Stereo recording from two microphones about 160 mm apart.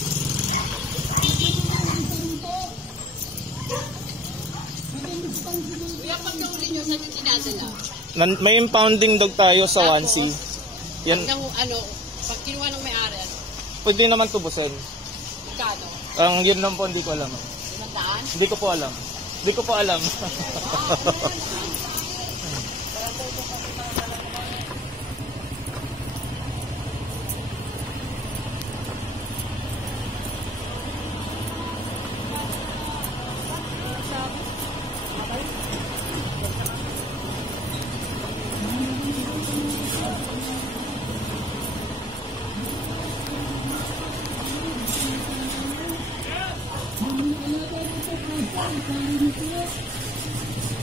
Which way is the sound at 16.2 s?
25° right (ahead or behind).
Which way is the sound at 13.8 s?
30° right (ahead or behind).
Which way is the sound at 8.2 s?
30° right (ahead or behind).